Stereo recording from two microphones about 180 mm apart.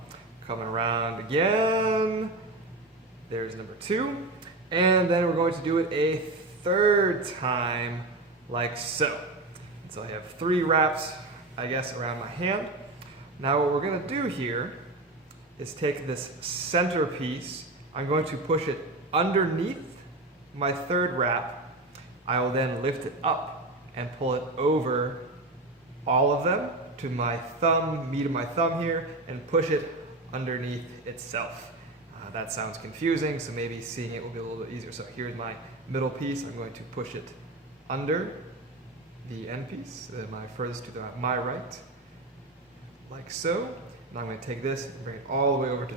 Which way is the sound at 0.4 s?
30° right (ahead or behind).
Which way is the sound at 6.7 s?
30° right (ahead or behind).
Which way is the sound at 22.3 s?
30° right (ahead or behind).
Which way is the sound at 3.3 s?
30° right (ahead or behind).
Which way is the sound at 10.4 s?
30° right (ahead or behind).